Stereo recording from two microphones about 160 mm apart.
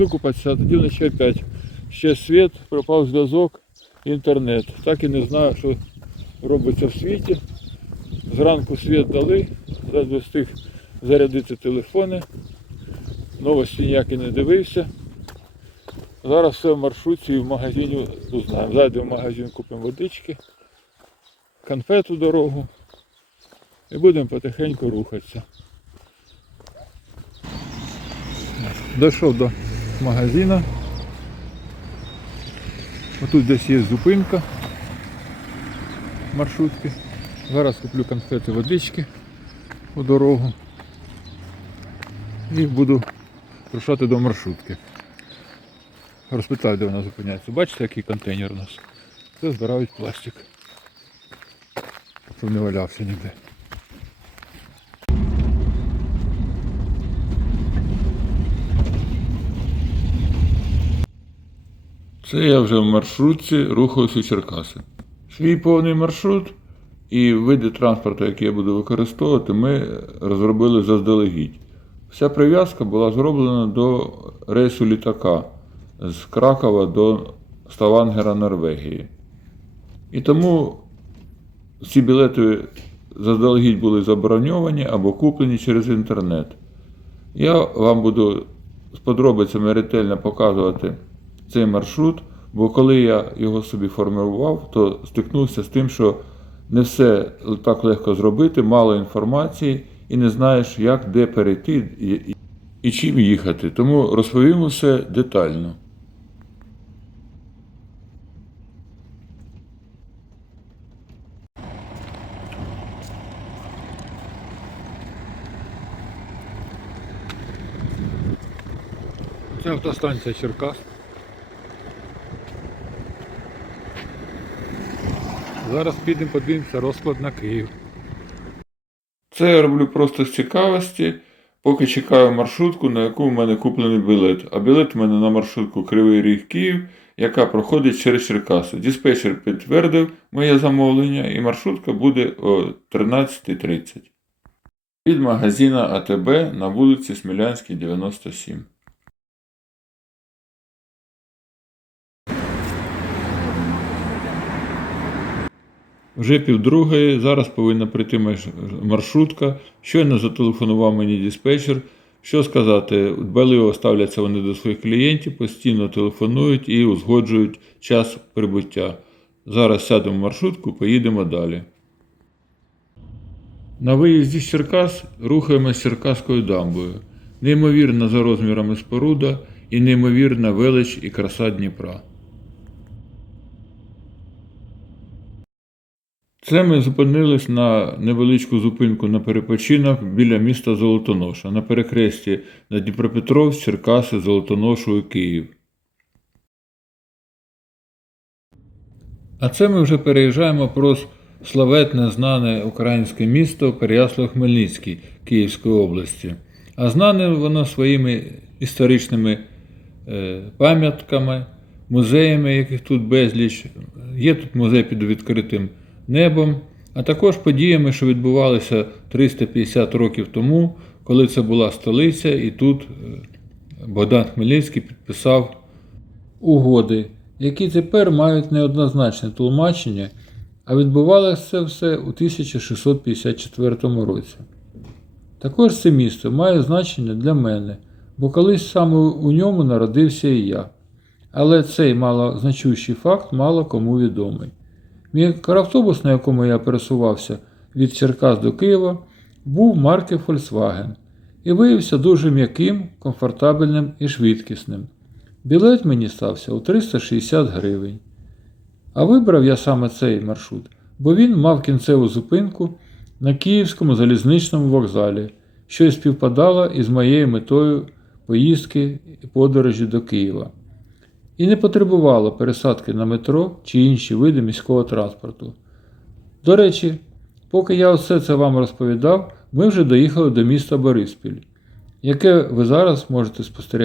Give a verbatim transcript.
Викупатися, а тоді вночі опять ще світ, пропав зв'язок, інтернет. Так і не знаю, що робиться в світі. Зранку світ дали, ледве встиг зарядити телефони. Новості ніякі не дивився. Зараз все в маршрутці і в магазині узнаємо. Зайдемо в магазин, купимо водички, конфету дорогу і будемо потихеньку рухатися. Дійшов до магазину. Отут десь є зупинка маршрутки. Зараз куплю конфети, водички у дорогу і буду рушати до маршрутки. Розпитаю, де вона зупиняється. Бачите, який контейнер у нас? Це збирають пластик, щоб не валявся ніде. Це я вже в маршрутці, рухаюсь у Черкаси. Свій повний маршрут і види транспорту, які я буду використовувати, ми розробили заздалегідь. Вся прив'язка була зроблена до рейсу літака з Кракова до Ставангера, Норвегії. І тому ці білети заздалегідь були заброньовані або куплені через інтернет. Я вам буду з подробицями ретельно показувати цей маршрут, бо коли я його собі формував, то стикнувся з тим, що не все так легко зробити, мало інформації і не знаєш, як, де перейти і, і чим їхати. Тому розповім усе детально. Це автостанція Черкас. Зараз підемо подивимося розклад на Київ. Це я роблю просто з цікавості, поки чекаю маршрутку, на яку в мене куплений білет. А білет у мене на маршрутку Кривий Ріг Київ, яка проходить через Черкаси. Диспетчер підтвердив моє замовлення і маршрутка буде о тринадцята тридцять. Від магазина А Те Бе на вулиці Смілянській, дев'яносто сім. Вже півдругої, зараз повинна прийти маршрутка. Щойно зателефонував мені диспетчер. Що сказати, дбайливо ставляться вони до своїх клієнтів, постійно телефонують і узгоджують час прибуття. Зараз сядемо в маршрутку, поїдемо далі. На виїзді з Черкас рухаємося Черкаською дамбою. Неймовірна за розмірами споруда і неймовірна велич і краса Дніпра. Це ми зупинились на невеличку зупинку на перепочинок біля міста Золотоноша, на перехресті на Дніпропетровськ, Черкаси, Золотоношу і Київ. А це ми вже переїжджаємо повз славетне, знане українське місто Переяслав-Хмельницький Київської області. А знане воно своїми історичними е, пам'ятками, музеями, яких тут безліч. Є тут музей під відкритим небом, а також подіями, що відбувалися триста п'ятдесят років тому, коли це була столиця, і тут Богдан Хмельницький підписав угоди, які тепер мають неоднозначне тлумачення, а відбувалося це все у тисяча шістсот п'ятдесят четвертому році. Також це місто має значення для мене, бо колись саме у ньому народився і я. Але цей малозначущий факт мало кому відомий. Мій мікроавтобус, на якому я пересувався від Черкас до Києва, був марки Volkswagen і виявився дуже м'яким, комфортабельним і швидкісним. Білет мені стався у триста шістдесят гривень. А вибрав я саме цей маршрут, бо він мав кінцеву зупинку на Київському залізничному вокзалі, що й співпадало із моєю метою поїздки і подорожі до Києва. І не потребувало пересадки на метро чи інші види міського транспорту. До речі, поки я все це вам розповідав, ми вже доїхали до міста Бориспіль, яке ви зараз можете спостерігати.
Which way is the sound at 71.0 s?
5° right (ahead or behind).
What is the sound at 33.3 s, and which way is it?
Speech, 15° left (ahead or behind).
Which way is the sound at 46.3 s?
15° left (ahead or behind).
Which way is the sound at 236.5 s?
5° left (ahead or behind).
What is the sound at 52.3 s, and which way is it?
Speech, 20° left (ahead or behind).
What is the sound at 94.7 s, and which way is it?
Speech, 5° right (ahead or behind).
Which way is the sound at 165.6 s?
Centre (ahead or behind).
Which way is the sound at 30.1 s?
20° left (ahead or behind).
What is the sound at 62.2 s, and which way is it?
Speech, 5° left (ahead or behind).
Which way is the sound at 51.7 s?
10° left (ahead or behind).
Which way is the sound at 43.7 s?
5° left (ahead or behind).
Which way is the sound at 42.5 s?
20° left (ahead or behind).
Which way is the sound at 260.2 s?
Centre (ahead or behind).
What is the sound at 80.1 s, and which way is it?
Speech, 5° right (ahead or behind).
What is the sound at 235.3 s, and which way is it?
A man's voice, 5° left (ahead or behind).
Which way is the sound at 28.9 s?
15° left (ahead or behind).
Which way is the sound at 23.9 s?
50° left (ahead or behind).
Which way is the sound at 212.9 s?
Centre (ahead or behind).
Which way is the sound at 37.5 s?
25° left (ahead or behind).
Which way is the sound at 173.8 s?
Centre (ahead or behind).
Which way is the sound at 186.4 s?
5° left (ahead or behind).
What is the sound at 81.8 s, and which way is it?
Speech, centre (ahead or behind).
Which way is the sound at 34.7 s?
90° left.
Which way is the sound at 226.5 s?
5° left (ahead or behind).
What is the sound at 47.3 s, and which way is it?
Speech, 10° left (ahead or behind).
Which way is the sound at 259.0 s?
5° left (ahead or behind).